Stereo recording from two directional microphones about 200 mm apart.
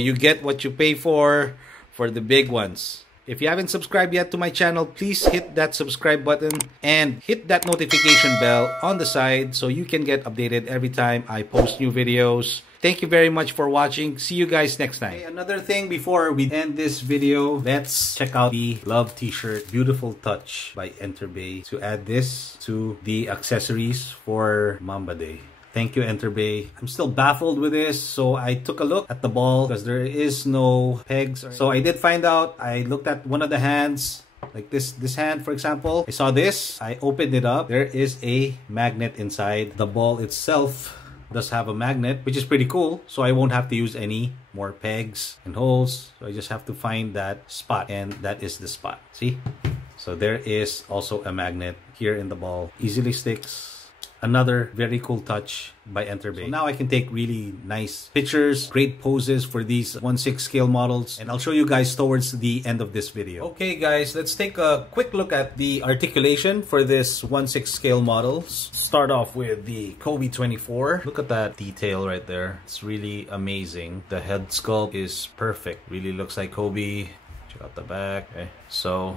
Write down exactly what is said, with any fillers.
You get what you pay for for the big ones. If you haven't subscribed yet to my channel, please hit that subscribe button and hit that notification bell on the side so you can get updated every time I post new videos. Thank you very much for watching. See you guys next time. Okay, another thing before we end this video, let's check out the Love t-shirt Beautiful Touch by Enterbay to add this to the accessories for Mamba Day. Thank you, Enterbay. I'm still baffled with this, so I took a look at the ball because there is no pegs. So I did find out. I looked at one of the hands, like this this hand, for example. I saw this. I opened it up. There is a magnet inside. The ball itself does have a magnet, which is pretty cool. So I won't have to use any more pegs and holes. So I just have to find that spot, and that is the spot. See? So there is also a magnet here in the ball. Easily sticks. Another very cool touch by Enterbay. So now I can take really nice pictures, great poses for these one sixth scale models, and I'll show you guys towards the end of this video. Okay guys, let's take a quick look at the articulation for this one sixth scale models. Start off with the Kobe twenty-four. Look at that detail right there. It's really amazing. The head sculpt is perfect. Really looks like Kobe. Check out the back. Okay. So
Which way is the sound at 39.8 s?
30° left (ahead or behind).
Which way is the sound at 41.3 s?
10° left (ahead or behind).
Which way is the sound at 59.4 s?
Centre (ahead or behind).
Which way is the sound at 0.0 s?
Centre (ahead or behind).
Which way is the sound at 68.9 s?
10° left (ahead or behind).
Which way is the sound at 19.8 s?
5° left (ahead or behind).